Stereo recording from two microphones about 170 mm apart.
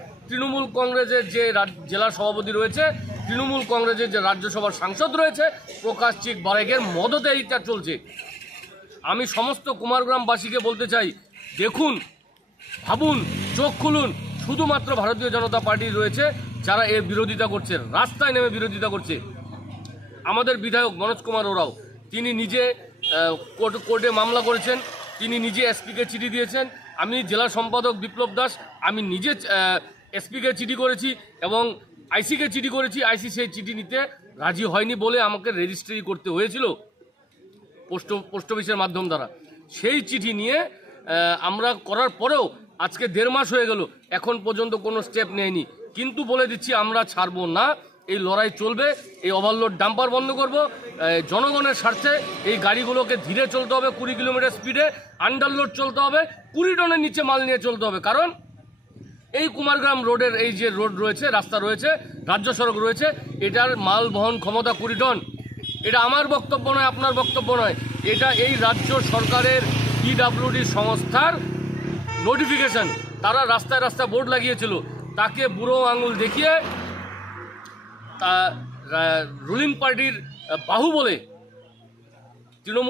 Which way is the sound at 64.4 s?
5° left (ahead or behind).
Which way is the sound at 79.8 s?
25° left (ahead or behind).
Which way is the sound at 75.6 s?
25° left (ahead or behind).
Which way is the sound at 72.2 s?
5° left (ahead or behind).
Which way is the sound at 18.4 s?
10° left (ahead or behind).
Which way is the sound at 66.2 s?
25° left (ahead or behind).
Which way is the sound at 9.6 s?
20° left (ahead or behind).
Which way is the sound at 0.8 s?
20° left (ahead or behind).